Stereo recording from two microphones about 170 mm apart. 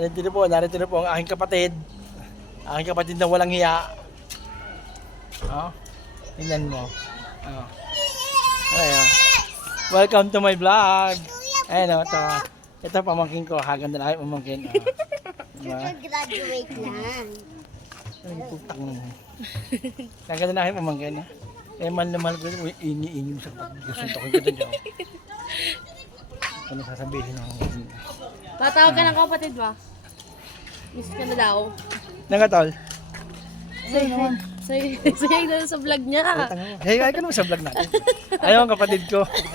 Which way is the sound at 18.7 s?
20° left (ahead or behind).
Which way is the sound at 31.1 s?
50° left (ahead or behind).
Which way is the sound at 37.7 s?
45° right (ahead or behind).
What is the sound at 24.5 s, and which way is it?
Speech, 40° right (ahead or behind).